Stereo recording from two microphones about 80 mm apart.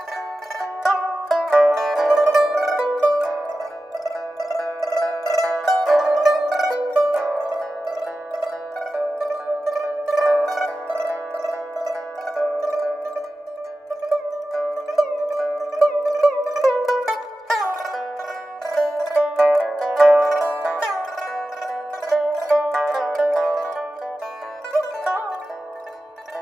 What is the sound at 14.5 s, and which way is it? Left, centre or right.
Music, centre.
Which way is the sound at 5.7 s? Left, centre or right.
Centre.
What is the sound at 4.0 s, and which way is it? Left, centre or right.
Zither, left.